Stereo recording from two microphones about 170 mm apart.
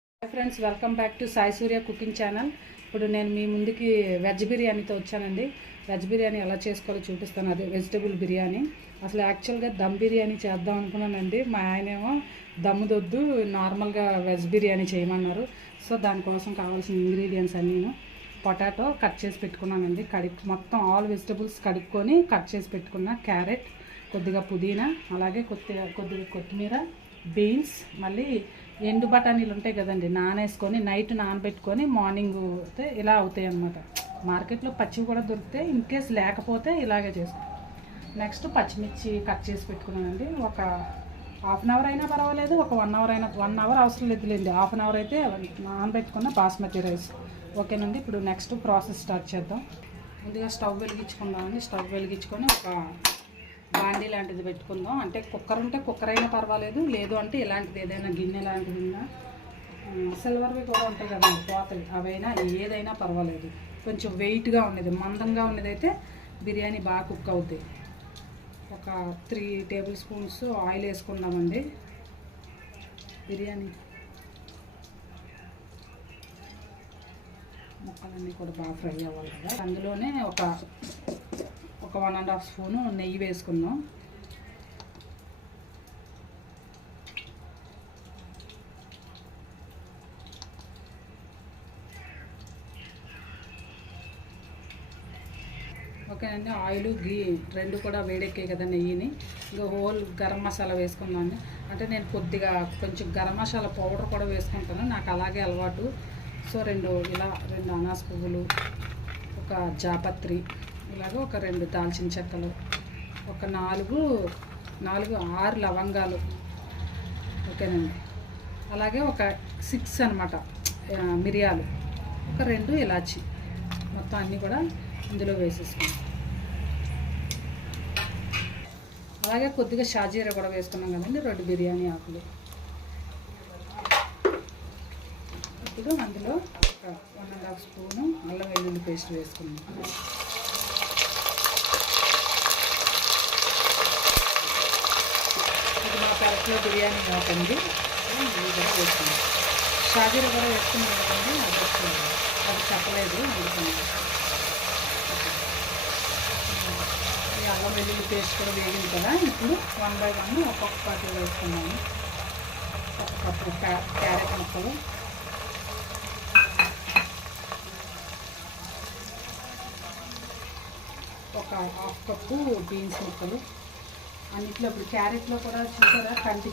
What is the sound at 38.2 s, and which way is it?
Speech, 50° right (ahead or behind).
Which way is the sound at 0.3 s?
50° right (ahead or behind).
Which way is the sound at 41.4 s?
50° right (ahead or behind).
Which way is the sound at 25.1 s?
55° right (ahead or behind).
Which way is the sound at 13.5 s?
60° right (ahead or behind).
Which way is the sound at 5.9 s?
50° right (ahead or behind).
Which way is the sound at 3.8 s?
50° right (ahead or behind).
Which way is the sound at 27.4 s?
55° right (ahead or behind).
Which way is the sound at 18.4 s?
60° right (ahead or behind).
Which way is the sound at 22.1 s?
60° right (ahead or behind).